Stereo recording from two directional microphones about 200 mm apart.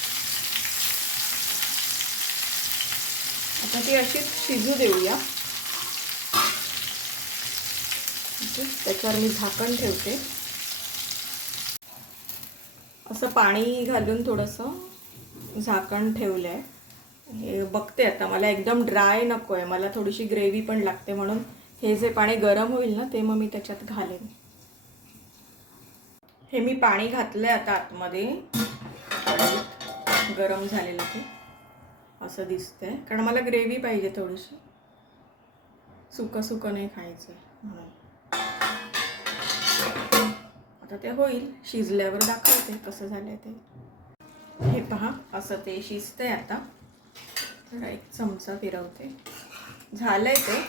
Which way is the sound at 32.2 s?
40° right (ahead or behind).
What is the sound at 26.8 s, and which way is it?
Speech, 45° right (ahead or behind).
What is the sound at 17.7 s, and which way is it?
A woman's voice, 45° right (ahead or behind).